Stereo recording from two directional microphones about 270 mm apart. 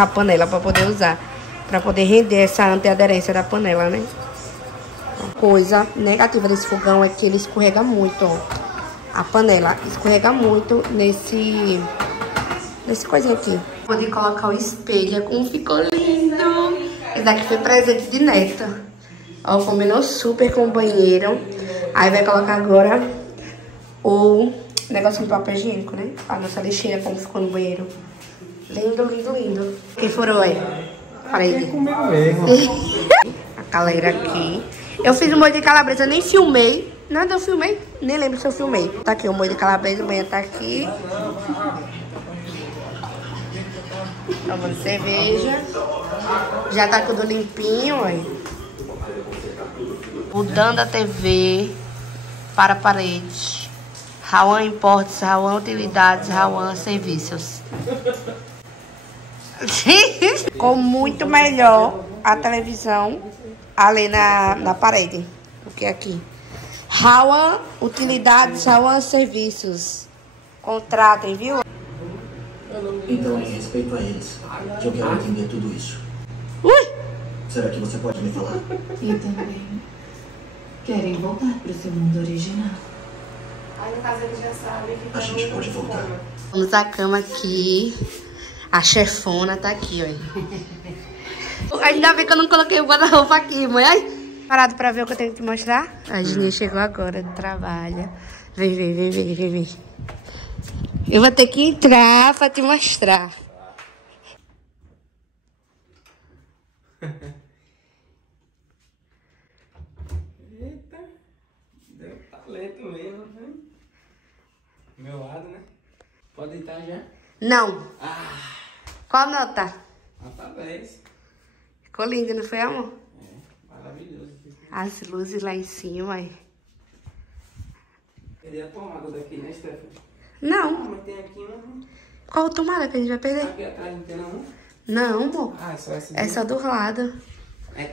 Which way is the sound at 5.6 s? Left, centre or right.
Centre.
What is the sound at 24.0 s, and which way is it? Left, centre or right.
A woman's voice, centre.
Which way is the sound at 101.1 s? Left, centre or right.
Right.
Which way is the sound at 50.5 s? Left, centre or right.
Centre.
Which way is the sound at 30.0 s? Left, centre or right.
Centre.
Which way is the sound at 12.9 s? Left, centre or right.
Centre.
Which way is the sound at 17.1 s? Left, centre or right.
Centre.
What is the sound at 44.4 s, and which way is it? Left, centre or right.
A woman's voice, centre.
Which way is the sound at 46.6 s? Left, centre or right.
Centre.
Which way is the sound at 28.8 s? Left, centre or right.
Centre.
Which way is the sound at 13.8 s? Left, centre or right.
Centre.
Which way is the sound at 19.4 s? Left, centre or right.
Centre.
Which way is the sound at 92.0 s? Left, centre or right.
Centre.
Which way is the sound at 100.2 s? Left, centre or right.
Centre.